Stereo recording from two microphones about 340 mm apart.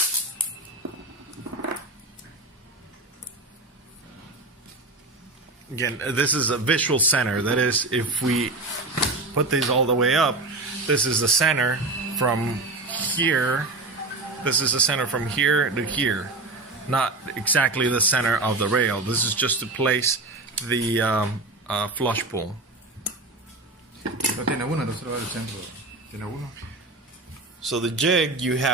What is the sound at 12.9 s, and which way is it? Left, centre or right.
Music, centre.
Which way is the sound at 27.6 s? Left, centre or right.
Centre.